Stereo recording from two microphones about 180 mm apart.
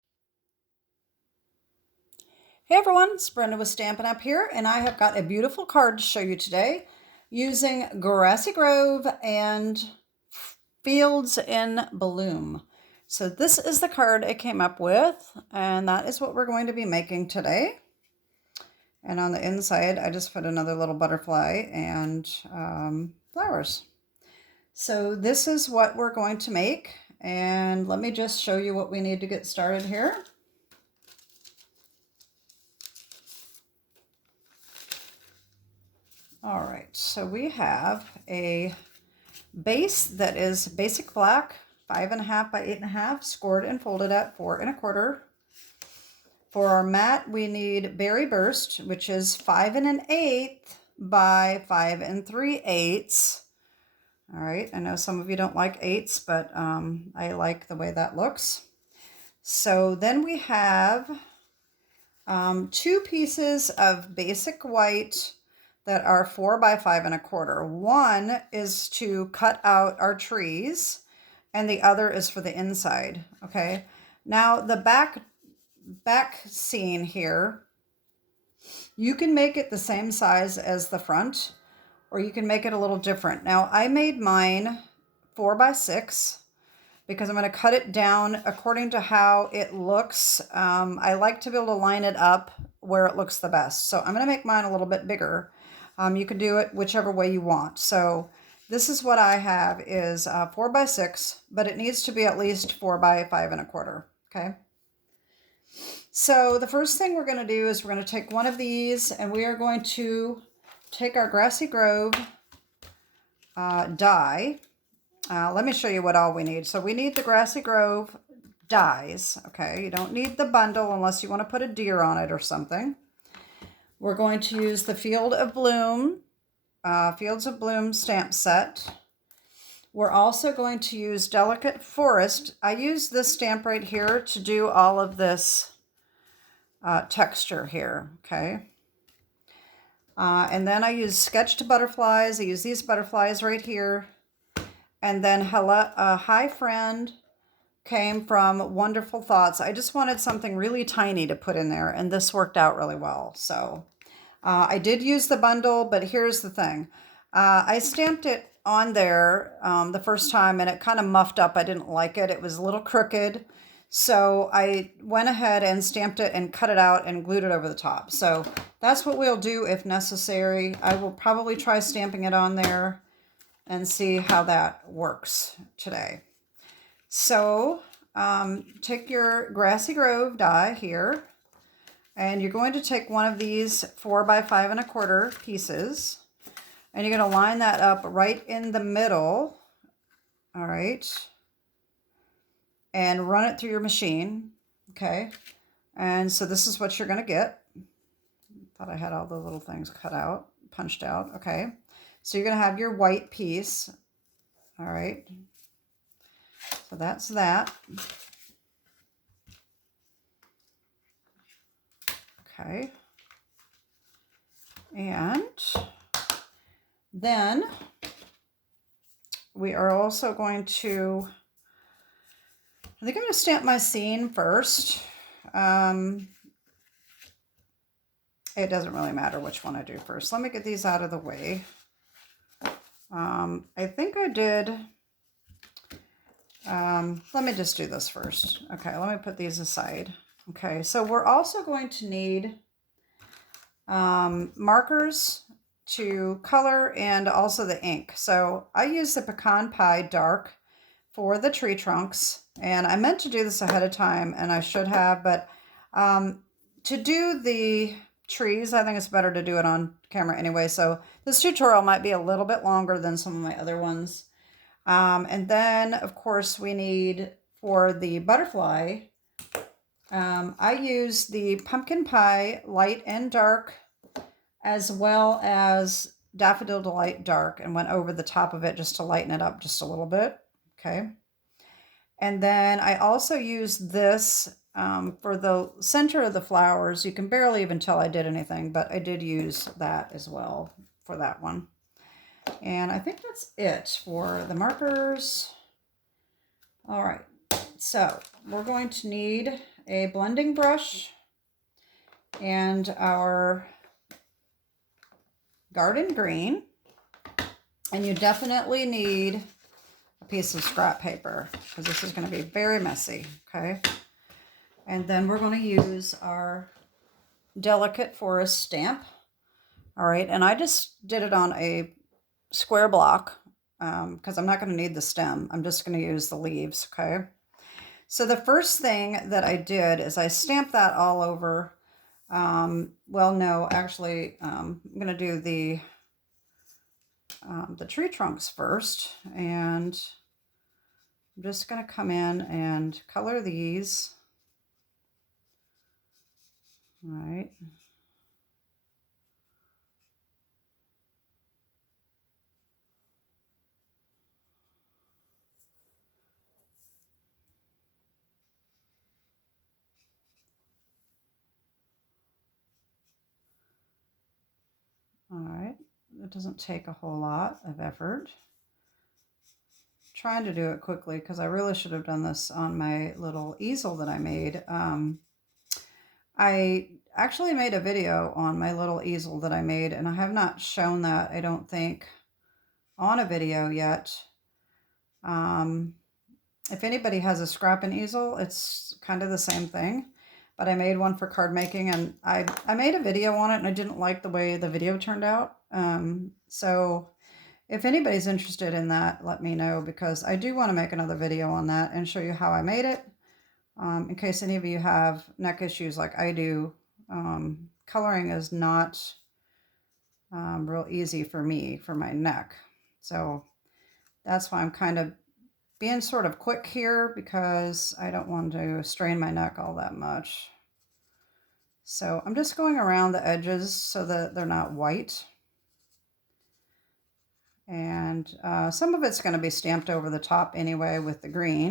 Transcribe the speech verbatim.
Hey everyone, it's Brenda with Stampin' Up! Here, and I have got a beautiful card to show you today using Grassy Grove and Fields in Bloom. So this is the card it came up with, and that is what we're going to be making today. And on the inside, I just put another little butterfly and um, flowers. So this is what we're going to make, and let me just show you what we need to get started here. All right, so we have a base that is basic black, five and a half by eight and a half, scored and folded at four and a quarter. For our mat, we need Berry Burst, which is five and an eighth by five and three eighths. All right, I know some of you don't like eighths, but um, I like the way that looks. So then we have um, two pieces of basic white that are four by five and a quarter. One is to cut out our trees, and the other is for the inside. Okay. Now the back back scene here, you can make it the same size as the front, or you can make it a little different. Now I made mine four by six because I'm going to cut it down according to how it looks. Um, I like to be able to line it up where it looks the best. So I'm going to make mine a little bit bigger. Um, you can do it whichever way you want. So this is what I have is uh, four by six, but it needs to be at least four by five and a quarter. Okay. So the first thing we're going to do is we're going to take one of these, and we are going to take our Grassy Grove uh, die. Uh, let me show you what all we need. So we need the Grassy Grove dies. Okay. You don't need the bundle unless you want to put a deer on it or something. We're going to use the Field of Bloom, uh, Fields of Bloom stamp set. We're also going to use Delicate Forest. I use this stamp right here to do all of this uh, texture here, okay? Uh, and then I use Sketched Butterflies. I use these butterflies right here. And then Hello, uh, Hi Friend came from Wonderful Thoughts. I just wanted something really tiny to put in there, and this worked out really well. So uh, I did use the bundle, but here's the thing. Uh, I stamped it on there um, the first time, and it kind of muffed up. I didn't like it. It was a little crooked. So I went ahead and stamped it and cut it out and glued it over the top. So that's what we'll do if necessary. I will probably try stamping it on there and see how that works today. So um, take your Grassy Grove die here, and you're going to take one of these four by five and a quarter pieces, and you're going to line that up right in the middle. All right. And run it through your machine. Okay. And so this is what you're going to get. Thought I had all the little things cut out, punched out. Okay. So you're going to have your white piece. All right. So that's that. Okay. And then we are also going to, I think I'm going to stamp my scene first. Um, it doesn't really matter which one I do first. Let me get these out of the way. Um, I think I did, um, let me just do this first. Okay, let me put these aside. Okay, so we're also going to need um, markers to color and also the ink. So I use the Pecan Pie Dark for the tree trunks, and I meant to do this ahead of time, and I should have, but um, to do the trees, I think it's better to do it on camera anyway, so this tutorial might be a little bit longer than some of my other ones. Um, and then, of course, we need, for the butterfly, um, I use the Pumpkin Pie Light and Dark, as well as Daffodil Delight Dark, and went over the top of it just to lighten it up just a little bit. Okay. And then I also use this um, for the center of the flowers. You can barely even tell I did anything, but I did use that as well for that one. And I think that's it for the markers. All right. So we're going to need a blending brush and our garden green. And you definitely need a piece of scrap paper because this is going to be very messy, okay? And then we're going to use our Delicate Forest stamp. All right, and I just did it on a square block because um, I'm not going to need the stem. I'm just going to use the leaves, okay? So the first thing that I did is I stamped that all over. Um, well, no, actually, um, I'm going to do the Um, the tree trunks first, and I'm just going to come in and color these. All right. All right. It doesn't take a whole lot of effort. I'm trying to do it quickly because I really should have done this on my little easel that I made. Um, I actually made a video on my little easel that I made, and I have not shown that, I don't think, on a video yet. Um, if anybody has a scrapping easel, it's kind of the same thing. But I made one for card making, and I, I made a video on it, and I didn't like the way the video turned out. Um, so if anybody's interested in that, let me know, because I do want to make another video on that and show you how I made it. Um, in case any of you have neck issues like I do, um, coloring is not um, real easy for me for my neck. So that's why I'm kind of being sort of quick here, because I don't want to strain my neck all that much. So I'm just going around the edges so that they're not white. And uh, some of it's going to be stamped over the top anyway with the green.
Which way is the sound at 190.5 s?
15° left (ahead or behind).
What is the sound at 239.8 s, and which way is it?
Speech, 10° left (ahead or behind).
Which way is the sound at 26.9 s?
20° left (ahead or behind).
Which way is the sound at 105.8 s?
25° left (ahead or behind).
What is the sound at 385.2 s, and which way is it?
Speech, 20° left (ahead or behind).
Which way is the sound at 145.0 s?
15° left (ahead or behind).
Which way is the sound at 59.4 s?
15° left (ahead or behind).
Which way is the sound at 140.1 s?
20° left (ahead or behind).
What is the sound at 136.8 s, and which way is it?
Speech, 15° left (ahead or behind).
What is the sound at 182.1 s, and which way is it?
Speech, 15° left (ahead or behind).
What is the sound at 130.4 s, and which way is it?
Speech, 20° left (ahead or behind).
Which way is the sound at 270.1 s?
25° left (ahead or behind).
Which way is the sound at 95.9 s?
15° left (ahead or behind).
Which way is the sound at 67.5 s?
30° left (ahead or behind).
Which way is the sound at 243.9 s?
20° left (ahead or behind).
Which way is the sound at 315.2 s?
85° left.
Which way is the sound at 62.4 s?
20° left (ahead or behind).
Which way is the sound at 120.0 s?
10° left (ahead or behind).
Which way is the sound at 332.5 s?
20° left (ahead or behind).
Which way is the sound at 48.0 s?
20° left (ahead or behind).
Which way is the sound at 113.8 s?
15° left (ahead or behind).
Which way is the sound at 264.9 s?
15° left (ahead or behind).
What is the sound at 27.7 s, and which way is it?
Speech, 25° left (ahead or behind).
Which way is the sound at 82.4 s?
15° left (ahead or behind).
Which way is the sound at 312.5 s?
15° left (ahead or behind).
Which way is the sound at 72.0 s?
15° left (ahead or behind).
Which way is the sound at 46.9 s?
20° left (ahead or behind).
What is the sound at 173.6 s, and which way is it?
Speech, 15° left (ahead or behind).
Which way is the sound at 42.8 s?
25° left (ahead or behind).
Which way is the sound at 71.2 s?
15° left (ahead or behind).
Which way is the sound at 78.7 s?
25° left (ahead or behind).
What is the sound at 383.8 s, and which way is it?
Speech, 20° left (ahead or behind).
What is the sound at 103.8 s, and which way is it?
Speech, 30° left (ahead or behind).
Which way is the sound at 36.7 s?
20° left (ahead or behind).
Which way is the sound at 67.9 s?
15° left (ahead or behind).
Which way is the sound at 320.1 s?
15° left (ahead or behind).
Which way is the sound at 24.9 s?
30° left (ahead or behind).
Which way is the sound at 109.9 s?
30° left (ahead or behind).